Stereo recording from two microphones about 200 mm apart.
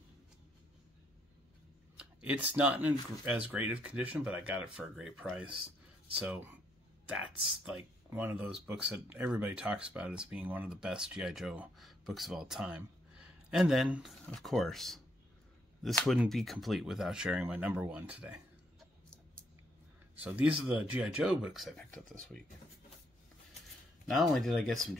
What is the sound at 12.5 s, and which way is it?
Speech, 5° right (ahead or behind).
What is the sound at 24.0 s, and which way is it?
Speech, centre (ahead or behind).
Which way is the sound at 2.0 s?
5° right (ahead or behind).